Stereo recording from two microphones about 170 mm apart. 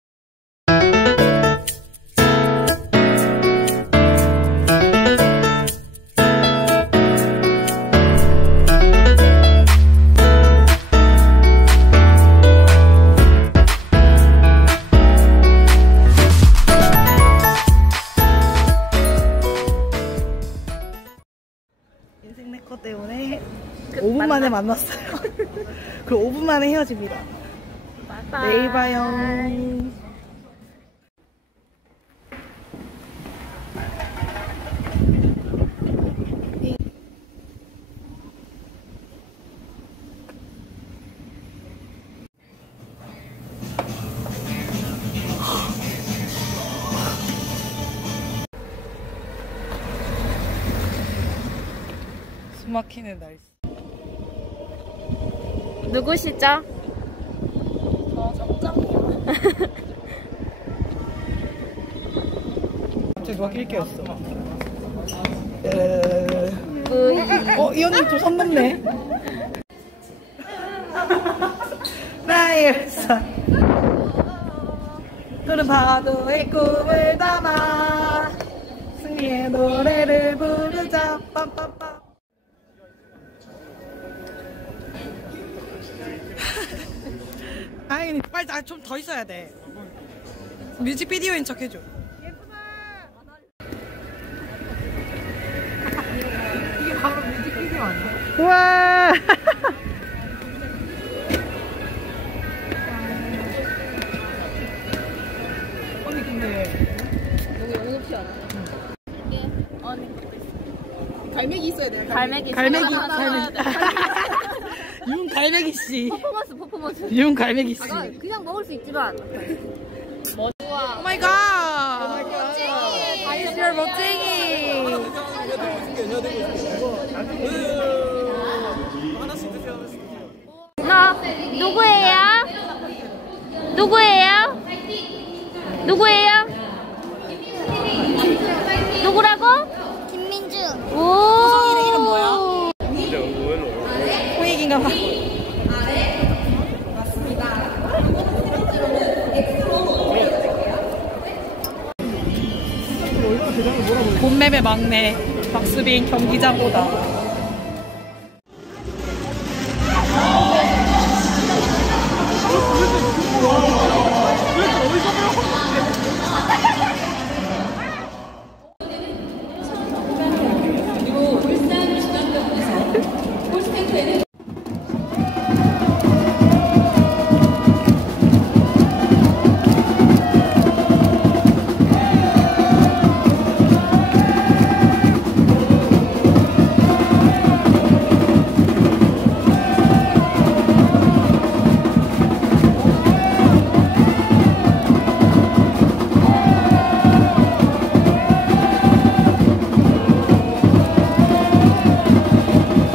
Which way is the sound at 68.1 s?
5° right (ahead or behind).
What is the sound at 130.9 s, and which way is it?
Music, 15° left (ahead or behind).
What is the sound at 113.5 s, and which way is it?
Snicker, 5° right (ahead or behind).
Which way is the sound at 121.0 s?
Centre (ahead or behind).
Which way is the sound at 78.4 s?
20° right (ahead or behind).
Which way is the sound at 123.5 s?
10° left (ahead or behind).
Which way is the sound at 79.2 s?
10° left (ahead or behind).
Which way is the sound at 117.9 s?
20° right (ahead or behind).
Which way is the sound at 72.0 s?
10° left (ahead or behind).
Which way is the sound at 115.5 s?
10° right (ahead or behind).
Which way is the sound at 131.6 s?
15° left (ahead or behind).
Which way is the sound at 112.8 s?
20° right (ahead or behind).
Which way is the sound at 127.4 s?
Centre (ahead or behind).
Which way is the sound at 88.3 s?
5° left (ahead or behind).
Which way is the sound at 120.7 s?
20° right (ahead or behind).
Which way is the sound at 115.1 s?
35° right (ahead or behind).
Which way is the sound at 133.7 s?
5° left (ahead or behind).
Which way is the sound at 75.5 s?
15° left (ahead or behind).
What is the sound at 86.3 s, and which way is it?
Chuckle, 5° left (ahead or behind).